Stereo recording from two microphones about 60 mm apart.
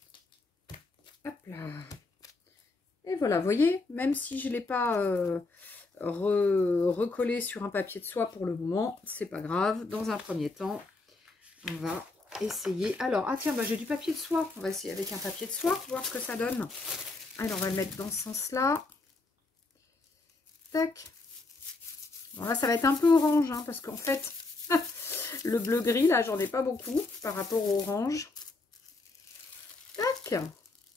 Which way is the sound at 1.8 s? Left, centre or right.
Left.